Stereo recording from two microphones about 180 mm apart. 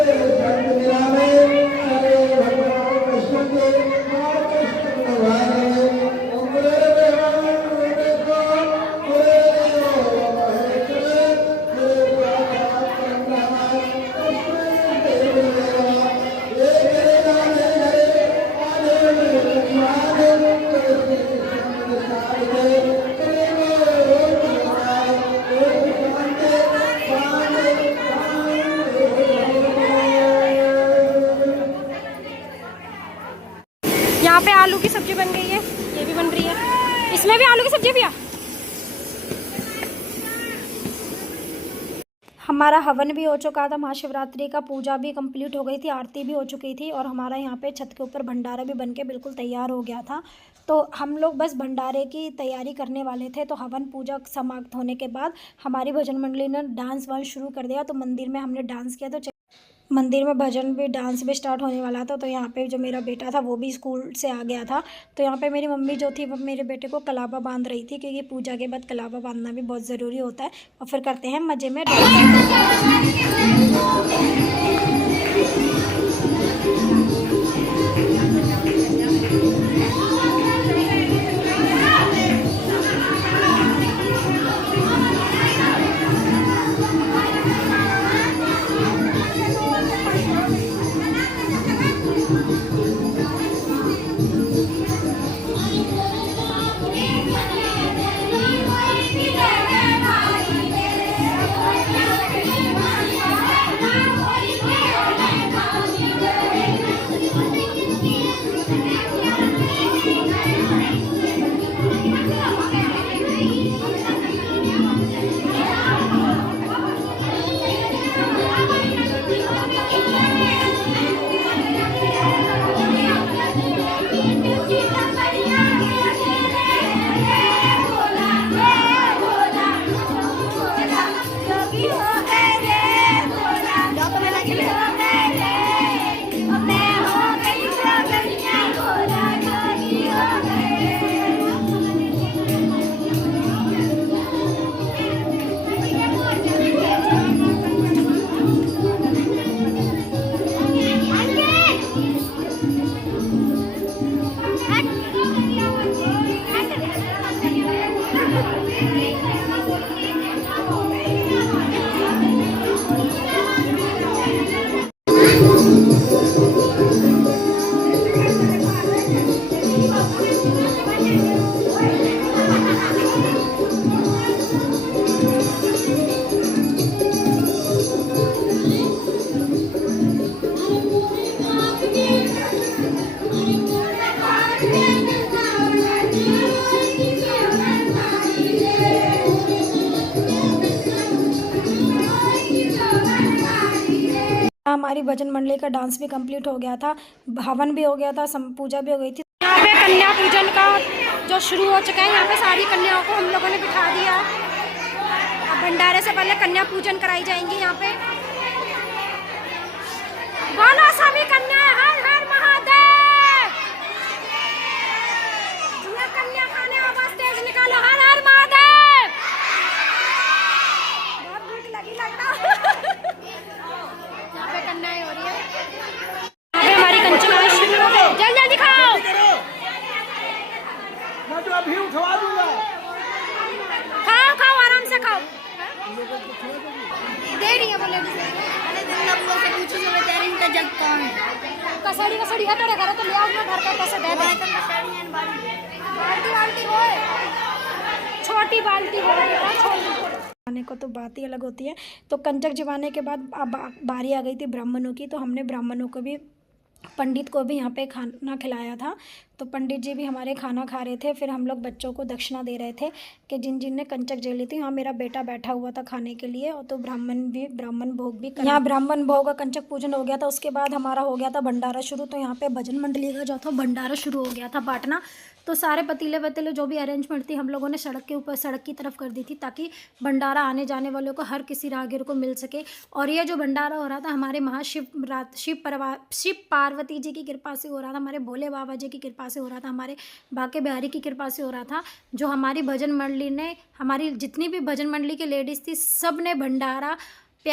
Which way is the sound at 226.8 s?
10° left (ahead or behind).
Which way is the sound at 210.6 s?
10° right (ahead or behind).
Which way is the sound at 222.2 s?
5° right (ahead or behind).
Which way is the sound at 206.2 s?
Centre (ahead or behind).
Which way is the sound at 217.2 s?
25° right (ahead or behind).